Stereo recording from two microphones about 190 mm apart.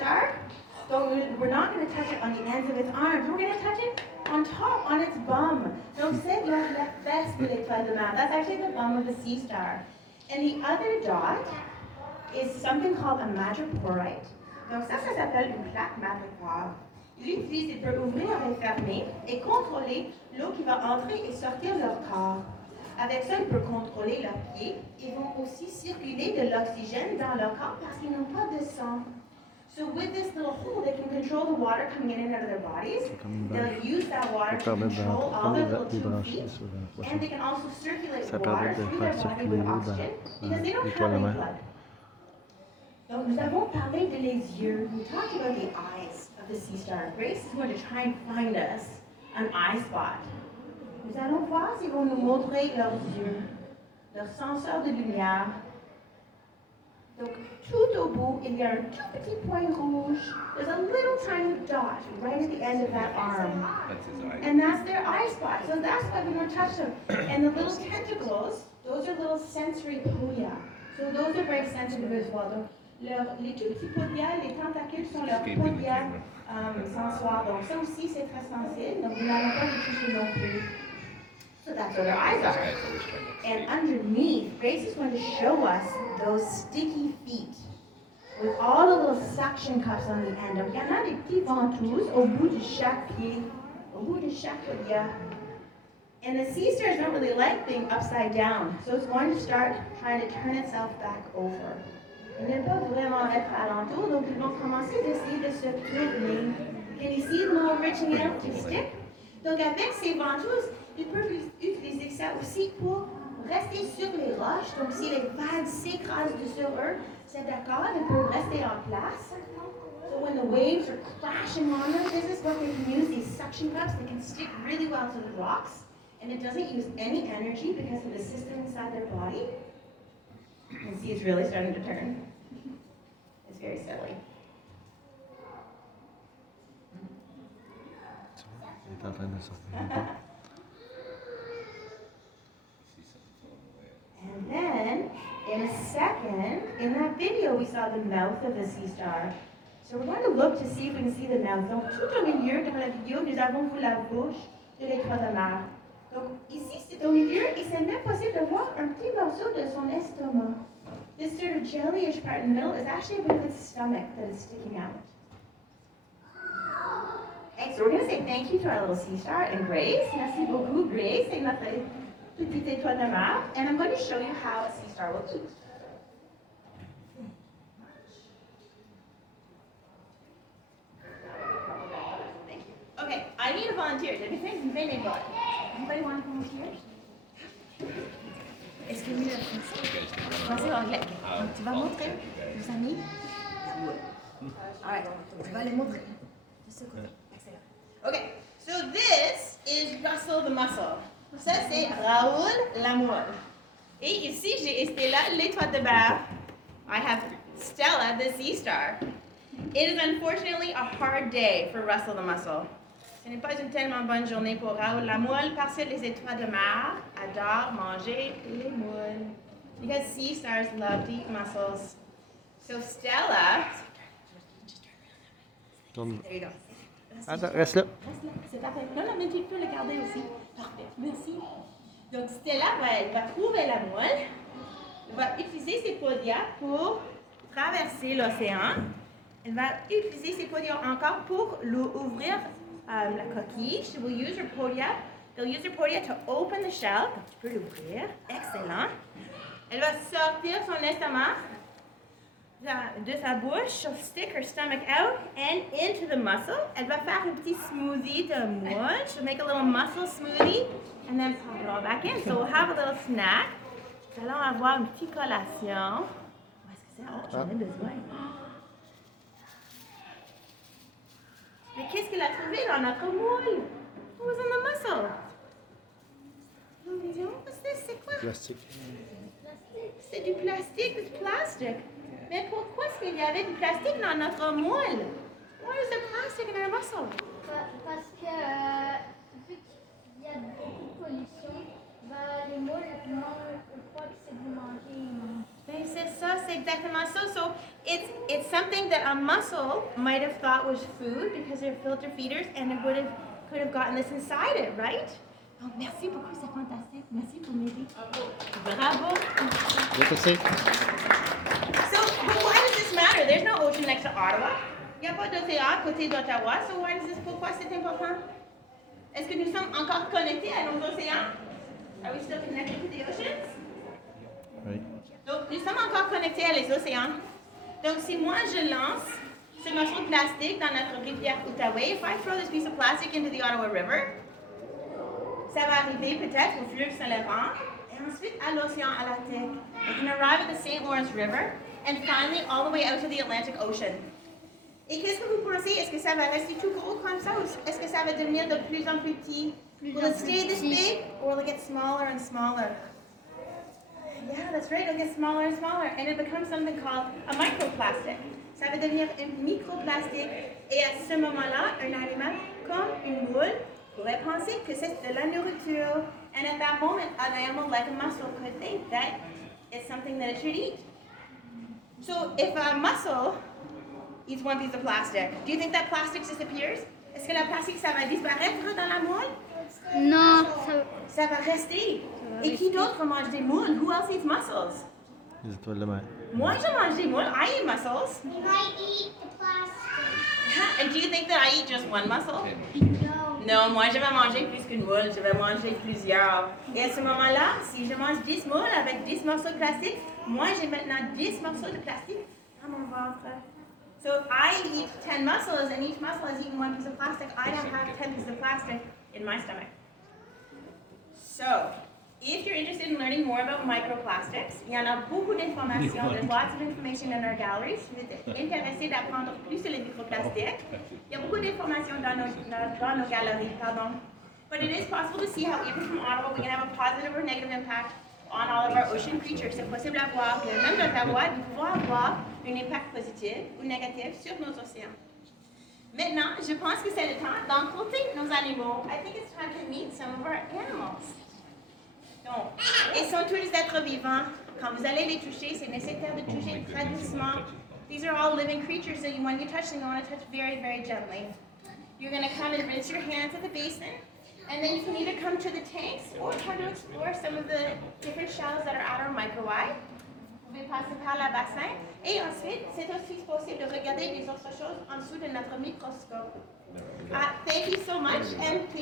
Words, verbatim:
Start. So we're not going to touch it on the ends of its arms. We're going to touch it on top, on its bum. Donc c'est la fesse de l'étoile de mer. That's actually the bum of the sea star. And the other dot is something called a madreporite. Donc ça, ça s'appelle une plaque madrepore. Il utilise, il peut ouvrir et fermer et contrôler l'eau qui va entrer et sortir de leur corps. Avec ça, il peut contrôler leurs pieds. Ils vont aussi circuler de l'oxygène dans leur corps parce qu'ils n'ont pas de sang. So with this little hole, they can control the water coming in and out of their bodies. They'll use that water to control all their little two feet. And they can also circulate water through their body with oxygen because they don't have any blood. Donc nous avons parlé de les yeux. We talked about the eyes of the sea star. Grace is going to try and find us an eye spot. Nous allons voir s'ils vont nous montrer leurs yeux, leurs senseurs de lumière. Donc, tout au bout, il y a un tout petit point rouge. There's a little tiny dot right at the end of that arm. That's his eye. And that's their eye spot. So that's why we don't touch them. And the little tentacles, those are little sensory podia. So those are very sensitive as well. Donc, leur, les tout petits podia, les tentacules sont leurs podia um, sensoires. Donc ça aussi, c'est très sensible. Donc, nous n'allons pas les toucher non plus. So that's where their eyes are. And underneath, Grace is going to show us those sticky feet with all the little suction cups on the end. Donc, il y en a des petits ventouses au bout de chaque pied, au bout de chaque podia. And the sea stars don't really like being upside down, so it's going to start trying to turn itself back over. Ils n'aiment pas vraiment être à l'entour, donc ils vont commencer d'essayer de se tourner. Can you see them all reaching out to stick? Donc avec ces ventouses, ils peuvent utiliser ça aussi pour rester sur les roches. Donc si les vagues s'écrasent sur eux, c'est d'accord, ils peuvent rester en place. So when the waves are crashing on them, this is what they can use, these suction cups. They can stick really well to the rocks. And it doesn't use any energy because of the system inside their body. You can see it's really starting to turn. It's very silly. And then, in a second, in that video, we saw the mouth of the sea star. So we're going to look to see if we can see the mouth. Donc, tout au milieu, dans la vidéo, nous avons vu la bouche de l'étoile de mer. Donc, ici, c'est au milieu, et c'est même possible de voir un petit morceau de son estomac. This sort of jellyish part in the middle is actually a bit of its stomach that is sticking out. Okay, so we're going to say thank you to our little sea star and Grace. Merci beaucoup, Grace. C'est notre petite étoile de mer. And I'm going to show you how a sea star will eat. Okay, I need a volunteer. Anybody want volunteers? Est-ce que vous voulez français? Français ou anglais? Donc tu vas montrer aux amis? Alright, tu vas les montrer. De ce côté. Excellent. Okay, so this is Russell the Mussel. Ça c'est Raoul la moule. Et ici j'ai Estella l'étoile de mer. I have Stella the sea star. It is unfortunately a hard day for Russell the Mussel. Ce n'est pas une tellement bonne journée pour Raoul la moule parce que les étoiles de mer adorent manger les moules. Because sea stars love to eat mussels. So Stella... There you go. Attends, reste là. Reste là, c'est parfait. Non, non, mais tu peux le garder aussi. Parfait, merci. Donc Stella va, va trouver la moule, va utiliser ses podia pour traverser l'océan. Elle va utiliser ses podia encore pour l'ouvrir Um, la coquille. She will use her podia. They'll use her podia to open the shell. Donc, tu peux l'ouvrir. Excellent. Elle va sortir son estomac. de sa bouche she'll stick her stomach out and into the muscle. Elle va faire un petit smoothie de moule. She'll make a little muscle smoothie and then pop it all back in. So we'll have a little snack. Nous allons avoir une petite collation. Où est-ce que c'est? Oh, j'en ai besoin. Mais qu'est-ce qu'elle a trouvé dans notre moule? What was in the muscle? What's this? C'est quoi? Plastique. C'est du plastique, du plastique. Mais pourquoi est-ce qu'il y avait du plastique dans notre moule? Why is there plastic in our muscle? Parce que euh, vu qu'il y a beaucoup de pollution, ben, les moules, une fois que c'est vous manger. Ben, c'est ça, c'est exactement ça. So it's it's something that a mussel might have thought was food because they're filter feeders, and it would have could have gotten this inside it, right? Donc merci beaucoup, c'est fantastique. Merci pour m'aider. Bravo. So, but why does this matter? There's no ocean next to Ottawa. Il n'y a pas d'océan à côté d'Ottawa. So why does this? Pourquoi c'est important? Est-ce que nous sommes encore connectés à nos océans? Are we still connected to the oceans? Oui. Donc, nous sommes encore connectés à les océans. Donc, si moi je lance ce morceau de plastique dans notre rivière Outaouais, if I throw this piece of plastic into the Ottawa River, ça va arriver peut-être au fleuve Saint-Laurent, et ensuite à l'océan Atlantique. It can arrive at the Saint Lawrence River, and finally all the way out to the Atlantic Ocean. Et qu'est-ce que vous pensez? Est-ce que ça va rester tout gros comme ça, ou est-ce que ça va devenir de plus en plus petit? Will it stay this big, or will it get smaller and smaller? Yeah, that's right, it'll get smaller and smaller, and it becomes something called a microplastic. Ça va devenir un microplastique, et à ce moment-là, un animal comme une moule pourrait penser que c'est de la nourriture, and at that moment, an animal like a mussel could think that it's something that it should eat. So if a mussel eats one piece of plastic, do you think that plastic disappears? Est-ce que la plastique, ça va disparaître dans la moule? Non. Ça, ça va rester. Ça va Et rester. Qui d'autre mange des moules? Who else eats mussels? Les étoiles de mer. Moi, je mange des moules. I eat mussels. You might eat the plastic. And do you think that I eat just one mussel? No. Non, moi, je vais manger plus qu'une moule. Je vais manger plusieurs. Et à ce moment-là, si je mange dix moules avec dix morceaux de plastique, moi, j'ai maintenant dix morceaux de plastique dans mon ventre. So if I eat ten mussels and each mussel has eaten one piece of plastic, I don't have ten pieces of plastic in my stomach. So, if you're interested in learning more about microplastics, il y en a beaucoup d'informations, there's lots of information in our galleries. Si vous êtes intéressé d'apprendre plus sur les microplastiques, il y a beaucoup d'informations dans nos, dans nos galeries, pardon. But it is possible to see how even from Ottawa we can have a positive or negative impact on all of our ocean creatures. C'est possible à voir que même d'Ottawa, nous pouvons avoir un impact positif ou négatif sur nos océans. Maintenant, je pense que c'est le temps d'encourager nos animaux. I think it's time to meet some of our animals. Donc, ils sont tous des êtres vivants. Quand vous allez les toucher, c'est nécessaire de toucher très doucement. These are all living creatures, so when you touch them, you want to touch very, very gently. You're going to come and rinse your hands at the basin, and then you can either come to the tanks or try to explore some of the different shells that are at our microwave. Vous pouvez passer par le bassin, et ensuite, c'est aussi possible de regarder les autres choses en dessous de notre microscope. Uh, thank you so much. And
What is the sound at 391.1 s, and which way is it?
A woman's voice, centre (ahead or behind).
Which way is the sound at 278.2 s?
25° left (ahead or behind).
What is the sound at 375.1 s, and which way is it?
A woman's voice, centre (ahead or behind).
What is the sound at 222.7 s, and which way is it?
A woman's voice, 10° left (ahead or behind).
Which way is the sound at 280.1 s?
Centre (ahead or behind).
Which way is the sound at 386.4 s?
10° left (ahead or behind).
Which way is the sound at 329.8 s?
5° left (ahead or behind).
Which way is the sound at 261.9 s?
10° right (ahead or behind).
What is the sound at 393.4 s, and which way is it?
A woman's voice, centre (ahead or behind).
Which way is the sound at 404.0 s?
10° left (ahead or behind).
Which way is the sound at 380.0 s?
50° left (ahead or behind).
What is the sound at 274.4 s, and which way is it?
A woman's voice, centre (ahead or behind).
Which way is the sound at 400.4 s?
10° left (ahead or behind).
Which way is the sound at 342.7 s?
Centre (ahead or behind).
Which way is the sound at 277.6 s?
Centre (ahead or behind).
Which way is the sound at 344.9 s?
15° left (ahead or behind).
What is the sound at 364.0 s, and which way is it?
A woman's voice, 10° left (ahead or behind).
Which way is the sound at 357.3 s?
10° left (ahead or behind).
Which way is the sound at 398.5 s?
10° left (ahead or behind).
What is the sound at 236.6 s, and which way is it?
A woman's voice, 20° right (ahead or behind).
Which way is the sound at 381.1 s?
15° left (ahead or behind).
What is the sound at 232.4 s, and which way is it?
A woman's voice, 25° right (ahead or behind).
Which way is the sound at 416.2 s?
10° left (ahead or behind).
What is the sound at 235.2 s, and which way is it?
A woman's voice, 30° right (ahead or behind).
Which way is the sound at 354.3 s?
15° left (ahead or behind).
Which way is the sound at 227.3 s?
5° right (ahead or behind).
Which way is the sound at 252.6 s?
10° right (ahead or behind).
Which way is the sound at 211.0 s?
Centre (ahead or behind).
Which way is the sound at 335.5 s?
10° left (ahead or behind).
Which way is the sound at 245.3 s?
10° right (ahead or behind).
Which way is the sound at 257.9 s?
10° right (ahead or behind).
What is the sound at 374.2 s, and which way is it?
A woman's voice, centre (ahead or behind).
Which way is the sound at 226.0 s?
Centre (ahead or behind).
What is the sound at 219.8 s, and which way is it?
A woman's voice, 5° left (ahead or behind).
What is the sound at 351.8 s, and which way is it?
A woman's voice, 15° left (ahead or behind).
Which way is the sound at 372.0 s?
Centre (ahead or behind).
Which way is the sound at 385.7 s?
10° right (ahead or behind).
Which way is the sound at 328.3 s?
10° left (ahead or behind).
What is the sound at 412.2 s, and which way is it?
A woman's voice, 10° left (ahead or behind).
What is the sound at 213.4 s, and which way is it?
A woman's voice, centre (ahead or behind).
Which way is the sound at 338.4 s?
10° left (ahead or behind).